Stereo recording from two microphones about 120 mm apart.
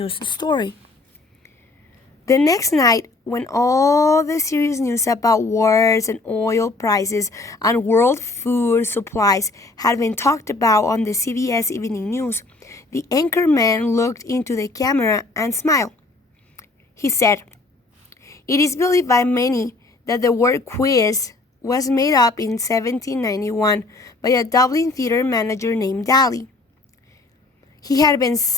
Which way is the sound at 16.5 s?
25° left (ahead or behind).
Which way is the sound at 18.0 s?
25° left (ahead or behind).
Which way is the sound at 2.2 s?
30° left (ahead or behind).